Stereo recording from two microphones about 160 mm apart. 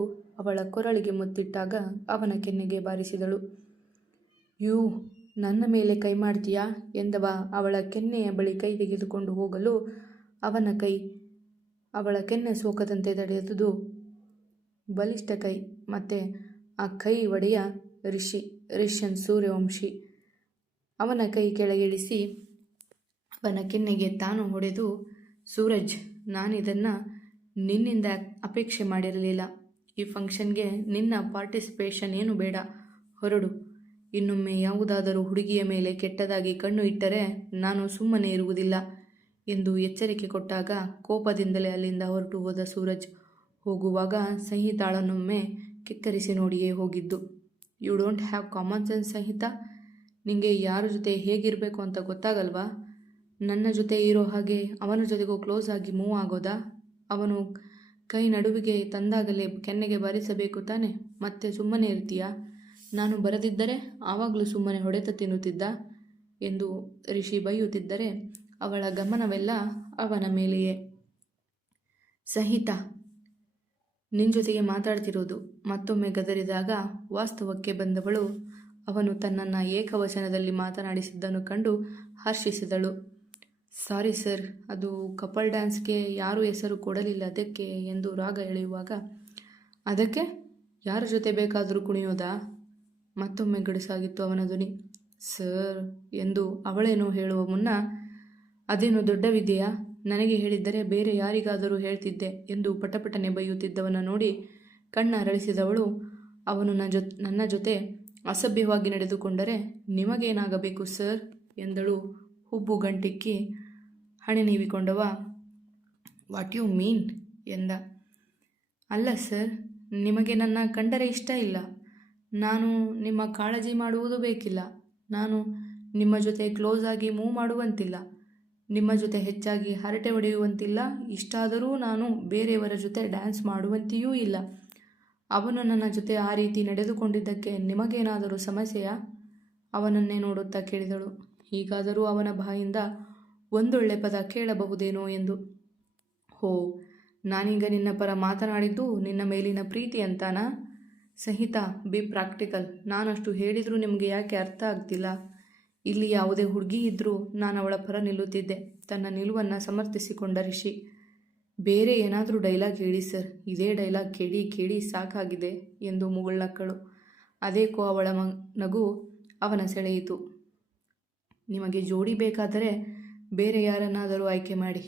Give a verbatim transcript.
ಅವಳ ಕೊರಳಿಗೆ ಮುತ್ತಿಟ್ಟಾಗ ಅವನ ಕೆನ್ನೆಗೆ ಬಾರಿಸಿದಳು. ಯೂ ನನ್ನ ಮೇಲೆ ಕೈ ಮಾಡ್ತೀಯಾ ಎಂದವ ಅವಳ ಕೆನ್ನೆಯ ಬಳಿ ಕೈ ತೆಗೆದುಕೊಂಡು ಹೋಗಲು ಅವನ ಕೈ ಅವಳ ಕೆನ್ನೆ ಸೋಕದಂತೆ ತಡೆಯುವುದು. ಬಲಿಷ್ಠ ಕೈ ಮತ್ತು ಆ ಕೈ ಒಡೆಯ ರಿಷಿ ರಿಷನ್ ಸೂರ್ಯವಂಶಿ. ಅವನ ಕೈ ಕೆಳಗಿಳಿಸಿ ಅವನ ಕೆನ್ನೆಗೆ ತಾನು ಹೊಡೆದು, ಸೂರಜ್, ನಾನಿದನ್ನು ನಿನ್ನಿಂದ ಅಪೇಕ್ಷೆ ಮಾಡಿರಲಿಲ್ಲ. ಈ ಫಂಕ್ಷನ್ಗೆ ನಿನ್ನ ಪಾರ್ಟಿಸಿಪೇಷನ್ ಏನು ಬೇಡ, ಹೊರಡು. ಇನ್ನೊಮ್ಮೆ ಯಾವುದಾದರೂ ಹುಡುಗಿಯ ಮೇಲೆ ಕೆಟ್ಟದಾಗಿ ಕಣ್ಣು ಇಟ್ಟರೆ ನಾನು ಸುಮ್ಮನೆ ಇರುವುದಿಲ್ಲ ಎಂದು ಎಚ್ಚರಿಕೆ ಕೊಟ್ಟಾಗ ಕೋಪದಿಂದಲೇ ಅಲ್ಲಿಂದ ಹೊರಟು ಹೋದ ಸೂರಜ್. ಹೋಗುವಾಗ ಸಂಹಿತಾಳನ್ನೊಮ್ಮೆ ಕೆಕ್ಕರಿಸಿ ನೋಡಿಯೇ ಹೋಗಿದ್ದು. You don't have common sense ಸಂಹಿತಾ, ನಿಮಗೆ ಯಾರ ಜೊತೆ ಹೇಗಿರಬೇಕು ಅಂತ ಗೊತ್ತಾಗಲ್ವಾ? ನನ್ನ ಜೊತೆ ಇರೋ ಹಾಗೆ ಅವನ ಜೊತೆಗೂ ಕ್ಲೋಸ್ ಆಗಿ ಮೂವ್ ಆಗೋದಾ? ಅವನು ಕೈ ನಡುವಿಗೆ ತಂದಾಗಲೇ ಕೆನ್ನೆಗೆ ಬಾರಿಸಬೇಕು ತಾನೆ, ಮತ್ತೆ ಸುಮ್ಮನೆ ಇರ್ತೀಯಾ? ನಾನು ಬರದಿದ್ದರೆ ಆವಾಗಲೂ ಸುಮ್ಮನೆ ಹೊಡೆತ ತಿನ್ನುತ್ತಿದ್ದ ಎಂದು ರಿಷಿ ಬೈಯುತ್ತಿದ್ದರೆ ಅವಳ ಗಮನವೆಲ್ಲ ಅವನ ಮೇಲೆಯೇ. ಸಂಹಿತಾ, ನಿನ್ನ ಜೊತೆಗೆ ಮಾತಾಡ್ತಿರೋದು ಮತ್ತೊಮ್ಮೆ ಗದರಿದಾಗ ವಾಸ್ತವಕ್ಕೆ ಬಂದವಳು ಅವನು ತನ್ನನ್ನು ಏಕವಚನದಲ್ಲಿ ಮಾತನಾಡಿಸಿದ್ದನ್ನು ಕಂಡು ಹರ್ಷಿಸಿದಳು. ಸಾರಿ ಸರ್, ಅದು ಕಪಲ್ ಡ್ಯಾನ್ಸ್ಗೆ ಯಾರೂ ಹೆಸರು ಕೊಡಲಿಲ್ಲ ಅದಕ್ಕೆ ಎಂದು ರಾಗ ಎಳೆಯುವಾಗ, ಅದಕ್ಕೆ ಯಾರ ಜೊತೆ ಬೇಕಾದರೂ ಕುಣಿಯೋದಾ? ಮತ್ತೊಮ್ಮೆ ಗಡುಸಾಗಿತ್ತು ಅವನ ಧ್ವನಿ. ಸರ್ ಎಂದು ಅವಳೇನೋ ಹೇಳುವ ಮುನ್ನ, ಅದೇನು ದೊಡ್ಡ ವಿದ್ಯೆಯಾ? ನನಗೆ ಹೇಳಿದ್ದರೆ ಬೇರೆ ಯಾರಿಗಾದರೂ ಹೇಳ್ತಿದ್ದೆ ಎಂದು ಪಟಪಟನೆ ಬೈಯುತ್ತಿದ್ದವನ ನೋಡಿ ಕಣ್ಣ ಅರಳಿಸಿದವಳು, ಅವನು ನನ್ನ ಜೊ ನನ್ನ ಜೊತೆ ಅಸಭ್ಯವಾಗಿ ನಡೆದುಕೊಂಡರೆ ನಿಮಗೇನಾಗಬೇಕು ಸರ್ ಎಂದಳು ಹುಬ್ಬು ಗಂಟಿಕ್ಕಿ ಹಣೆ ನೀವಿಕೊಂಡವ. ವಾಟ್ ಯು ಮೀನ್ ಎಂದ. ಅಲ್ಲ ಸರ್, ನಿಮಗೆ ನನ್ನ ಕಂಡರೆ ಇಷ್ಟ ಇಲ್ಲ. ನಾನು ನಿಮ್ಮ ಕಾಳಜಿ ಮಾಡುವುದು ಬೇಕಿಲ್ಲ. ನಾನು ನಿಮ್ಮ ಜೊತೆ ಕ್ಲೋಸ್ ಆಗಿ ಮೂವ್ ಮಾಡುವಂತಿಲ್ಲ. ನಿಮ್ಮ ಜೊತೆ ಹೆಚ್ಚಾಗಿ ಹರಟೆ ಹೊಡೆಯುವಂತಿಲ್ಲ. ಇಷ್ಟಾದರೂ ನಾನು ಬೇರೆಯವರ ಜೊತೆ ಡ್ಯಾನ್ಸ್ ಮಾಡುವಂತೆಯೂ ಇಲ್ಲ. ಅವನು ನನ್ನ ಜೊತೆ ಆ ರೀತಿ ನಡೆದುಕೊಂಡಿದ್ದಕ್ಕೆ ನಿಮಗೇನಾದರೂ ಸಮಸ್ಯೆಯಾ? ಅವನನ್ನೇ ನೋಡುತ್ತಾ ಕೇಳಿದಳು. ಹೀಗಾದರೂ ಅವನ ಬಾಯಿಂದ ಒಂದೊಳ್ಳೆ ಪದ ಕೇಳಬಹುದೇನೋ ಎಂದು. ಹೋ, ನಾನೀಗ ನಿನ್ನ ಪರ ಮಾತನಾಡಿದ್ದು ನಿನ್ನ ಮೇಲಿನ ಪ್ರೀತಿ ಅಂತಾನಾ? ಸಂಹಿತಾ, ಬಿ ಪ್ರಾಕ್ಟಿಕಲ್. ನಾನಷ್ಟು ಹೇಳಿದರೂ ನಿಮಗೆ ಯಾಕೆ ಅರ್ಥ ಆಗ್ತಿಲ್ಲ? ಇಲ್ಲಿ ಯಾವುದೇ ಹುಡುಗಿ ಇದ್ದರೂ ನಾನು ಅವಳ ಪರ ನಿಲ್ಲುತ್ತಿದ್ದೆ. ತನ್ನ ನಿಲುವನ್ನು ಸಮರ್ಥಿಸಿಕೊಂಡ ರಿಷಿ. ಬೇರೆ ಏನಾದರೂ ಡೈಲಾಗ್ ಹೇಳಿ ಸರ್, ಇದೇ ಡೈಲಾಗ್ ಕೇಳಿ ಕೇಳಿ ಸಾಕಾಗಿದೆ ಎಂದು ಮುಗುಳ್ನಕ್ಕಳು. ಅದೇಕೋ ಅವಳ ಮ ನಗು ಅವನ ಸೆಳೆಯಿತು. ನಿಮಗೆ ಜೋಡಿ ಬೇಕಾದರೆ ಬೇರೆ ಯಾರನ್ನಾದರೂ ಆಯ್ಕೆ ಮಾಡಿ.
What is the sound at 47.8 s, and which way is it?
A woman's voice, 20° right (ahead or behind).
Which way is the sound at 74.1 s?
10° right (ahead or behind).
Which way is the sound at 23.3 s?
25° right (ahead or behind).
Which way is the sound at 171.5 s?
15° right (ahead or behind).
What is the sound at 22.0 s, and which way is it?
A woman's voice, 25° right (ahead or behind).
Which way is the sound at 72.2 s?
15° right (ahead or behind).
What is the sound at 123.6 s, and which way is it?
A woman's voice, 25° right (ahead or behind).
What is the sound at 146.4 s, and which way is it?
Speech, 15° right (ahead or behind).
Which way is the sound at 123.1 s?
35° right (ahead or behind).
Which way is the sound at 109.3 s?
20° right (ahead or behind).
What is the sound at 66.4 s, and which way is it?
A woman's voice, 25° right (ahead or behind).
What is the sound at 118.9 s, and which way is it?
A woman's voice, 15° right (ahead or behind).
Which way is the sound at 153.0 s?
10° right (ahead or behind).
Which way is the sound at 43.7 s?
15° right (ahead or behind).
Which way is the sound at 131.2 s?
20° right (ahead or behind).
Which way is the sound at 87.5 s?
20° right (ahead or behind).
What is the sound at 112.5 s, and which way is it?
A woman's voice, 20° right (ahead or behind).